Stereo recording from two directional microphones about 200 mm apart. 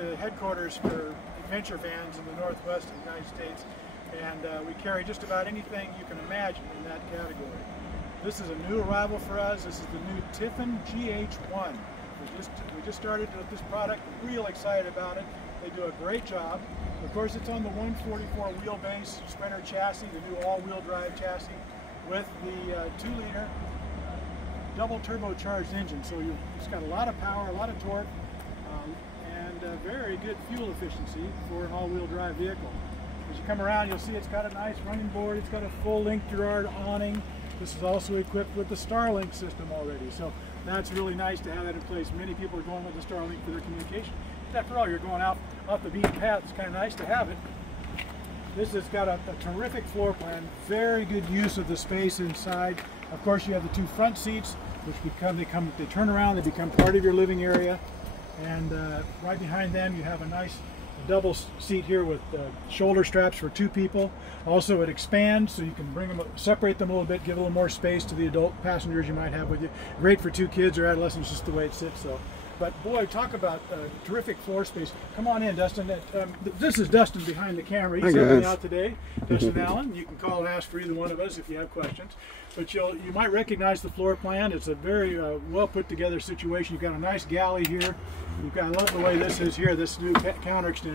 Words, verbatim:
The headquarters for adventure vans in the northwest of the United States, and uh, we carry just about anything you can imagine in that category. This is a new arrival for us. This is the new Tiffin G H one. We just, we just started with this product. We're real excited about it. They do a great job. Of course, it's on the one forty-four wheelbase Sprinter chassis, the new all-wheel drive chassis, with the uh, two liter uh, double turbocharged engine. So you've, it's got a lot of power, a lot of torque, um, and uh, very good fuel efficiency for an all-wheel drive vehicle. As you come around, you'll see it's got a nice running board. It's got a full-length Girard awning. This is also equipped with the Starlink system already, so that's really nice to have that in place. Many people are going with the Starlink for their communication. After all, you're going out off the beaten path. It's kind of nice to have it. This has got a, a terrific floor plan, very good use of the space inside. Of course, you have the two front seats, which become they come they turn around, they become part of your living area, and uh, right behind them you have a nice double seat here with uh, shoulder straps for two people. Also, it expands so you can bring them, separate them a little bit, give a little more space to the adult passengers you might have with you. Great for two kids or adolescents, just the way it sits. So, but boy, talk about uh, terrific floor space. Come on in, Dustin. Um, this is Dustin behind the camera. He's helping out today. Dustin Allen. You can call and ask for either one of us if you have questions. But you'll you might recognize the floor plan. It's a very uh, well put together situation. You've got a nice galley here. You've got, I love the way this is here. This new counter extender.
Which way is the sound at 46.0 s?
10° left (ahead or behind).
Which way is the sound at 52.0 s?
15° left (ahead or behind).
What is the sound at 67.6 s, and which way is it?
Speech, 50° left (ahead or behind).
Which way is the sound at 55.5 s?
35° left (ahead or behind).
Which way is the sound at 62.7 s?
40° left (ahead or behind).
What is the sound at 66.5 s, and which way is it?
Speech, 35° left (ahead or behind).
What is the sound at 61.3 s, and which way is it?
Speech, 30° left (ahead or behind).